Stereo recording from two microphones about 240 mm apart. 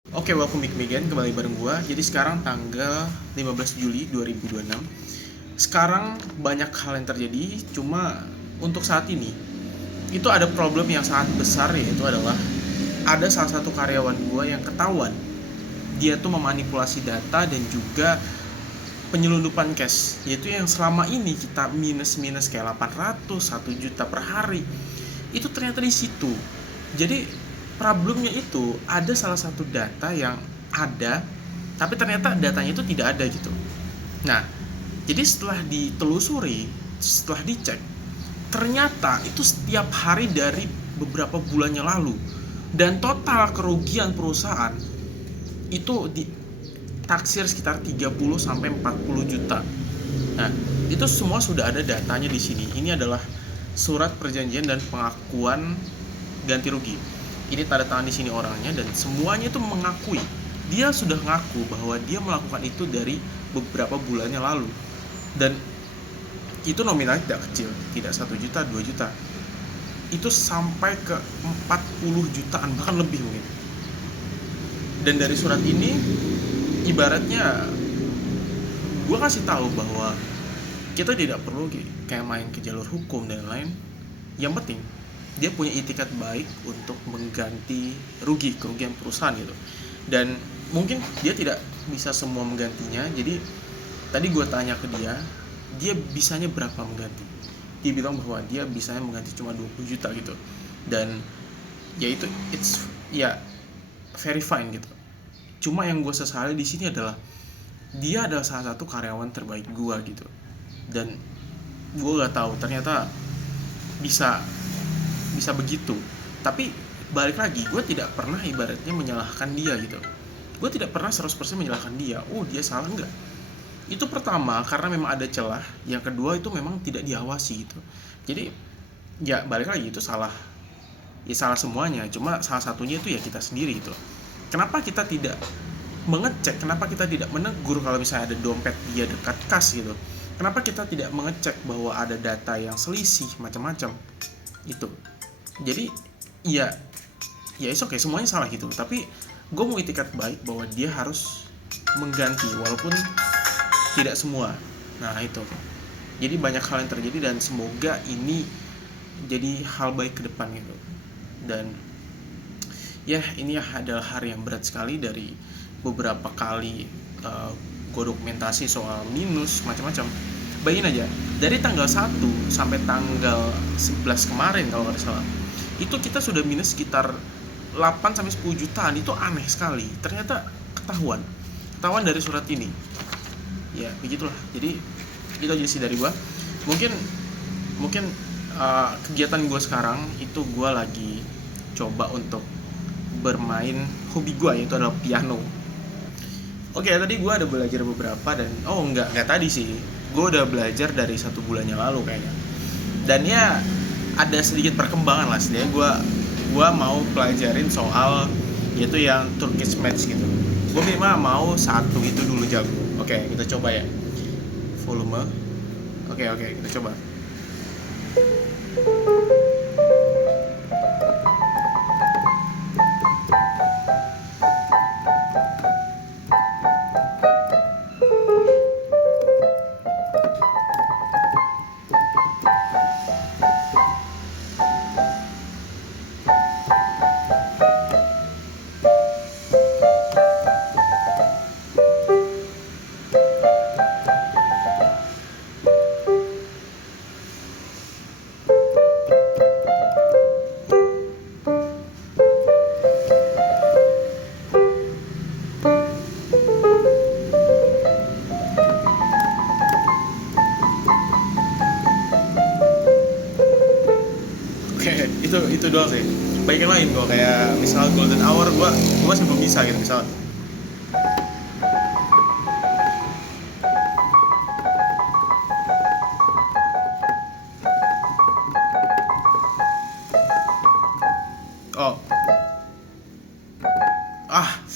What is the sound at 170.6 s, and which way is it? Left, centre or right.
Speech, centre.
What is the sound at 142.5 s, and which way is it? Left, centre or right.
Speech, centre.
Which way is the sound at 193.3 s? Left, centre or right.
Centre.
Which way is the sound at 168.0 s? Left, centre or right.
Centre.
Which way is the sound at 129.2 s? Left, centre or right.
Centre.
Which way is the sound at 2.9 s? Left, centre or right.
Centre.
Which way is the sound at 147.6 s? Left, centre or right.
Centre.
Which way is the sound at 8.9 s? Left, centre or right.
Centre.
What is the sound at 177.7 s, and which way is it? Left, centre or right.
Speech, centre.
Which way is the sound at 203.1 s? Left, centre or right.
Centre.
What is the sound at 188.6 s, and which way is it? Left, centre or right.
Speech, centre.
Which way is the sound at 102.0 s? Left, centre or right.
Centre.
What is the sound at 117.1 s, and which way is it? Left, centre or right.
Speech, centre.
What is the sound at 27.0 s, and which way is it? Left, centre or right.
A man's voice, centre.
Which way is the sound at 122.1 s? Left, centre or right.
Centre.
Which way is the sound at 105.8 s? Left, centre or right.
Centre.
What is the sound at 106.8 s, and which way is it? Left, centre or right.
Speech, centre.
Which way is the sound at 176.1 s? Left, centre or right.
Centre.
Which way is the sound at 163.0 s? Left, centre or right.
Centre.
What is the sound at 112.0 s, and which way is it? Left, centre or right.
Speech, centre.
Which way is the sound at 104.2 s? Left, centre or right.
Centre.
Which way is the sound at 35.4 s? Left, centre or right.
Centre.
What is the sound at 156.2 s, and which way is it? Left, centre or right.
Speech, centre.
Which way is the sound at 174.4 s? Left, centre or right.
Centre.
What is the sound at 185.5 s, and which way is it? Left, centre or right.
Speech, centre.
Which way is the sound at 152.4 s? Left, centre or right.
Left.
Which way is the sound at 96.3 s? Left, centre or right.
Centre.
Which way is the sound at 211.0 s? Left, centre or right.
Centre.